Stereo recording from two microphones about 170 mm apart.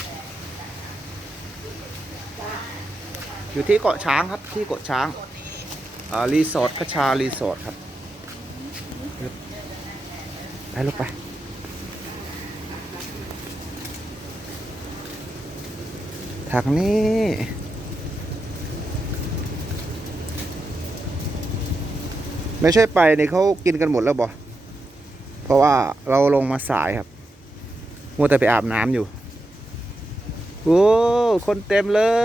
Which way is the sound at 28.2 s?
10° right (ahead or behind).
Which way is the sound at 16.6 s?
Centre (ahead or behind).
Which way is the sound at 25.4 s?
15° right (ahead or behind).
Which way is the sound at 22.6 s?
20° right (ahead or behind).